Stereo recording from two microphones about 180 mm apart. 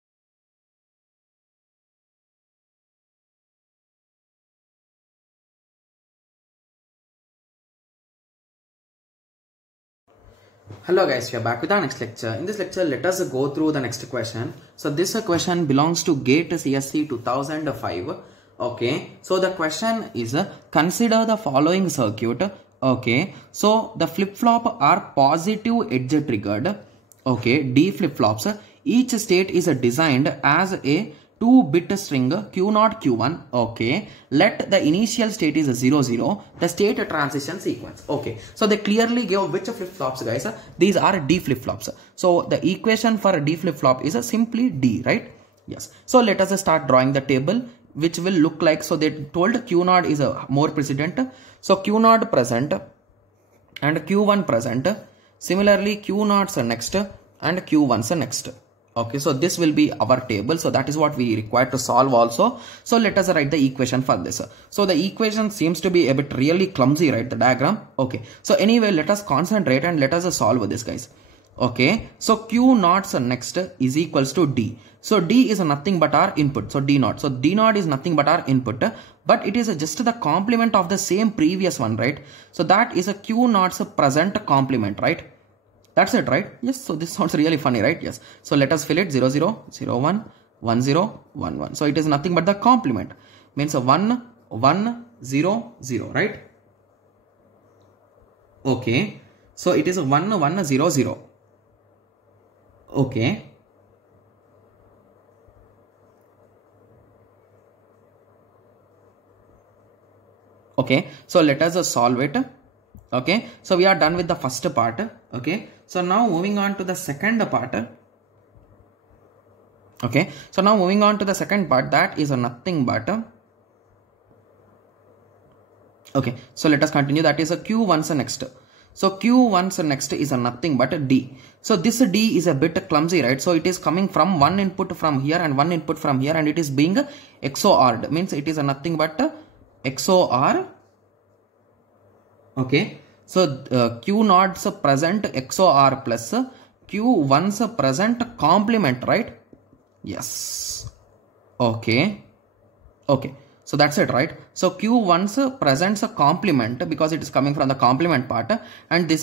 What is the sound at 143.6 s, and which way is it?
Speech, 40° right (ahead or behind).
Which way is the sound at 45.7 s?
40° right (ahead or behind).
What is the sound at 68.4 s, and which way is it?
Speech, 45° right (ahead or behind).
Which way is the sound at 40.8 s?
40° right (ahead or behind).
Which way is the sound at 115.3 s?
60° right (ahead or behind).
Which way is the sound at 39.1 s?
20° right (ahead or behind).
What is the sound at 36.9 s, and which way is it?
Speech, 20° right (ahead or behind).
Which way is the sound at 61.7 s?
20° right (ahead or behind).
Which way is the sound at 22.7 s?
40° right (ahead or behind).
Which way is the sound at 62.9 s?
50° right (ahead or behind).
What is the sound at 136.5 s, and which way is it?
Speech, 45° right (ahead or behind).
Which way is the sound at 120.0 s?
45° right (ahead or behind).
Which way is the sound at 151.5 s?
45° right (ahead or behind).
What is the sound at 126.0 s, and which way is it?
Speech, 45° right (ahead or behind).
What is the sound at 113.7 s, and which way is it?
Speech, 40° right (ahead or behind).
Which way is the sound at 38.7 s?
35° right (ahead or behind).